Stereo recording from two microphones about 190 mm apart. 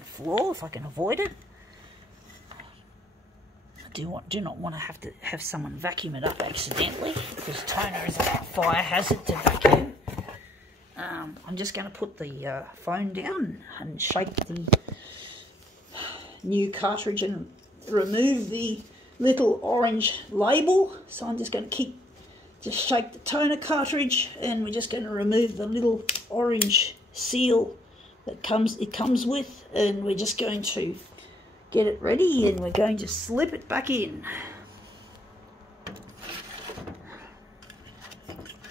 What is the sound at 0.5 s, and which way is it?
Speech, 15° right (ahead or behind).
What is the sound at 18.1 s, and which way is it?
Speech, 30° right (ahead or behind).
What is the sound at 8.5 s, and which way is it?
Chopping, centre (ahead or behind).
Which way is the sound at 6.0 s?
25° right (ahead or behind).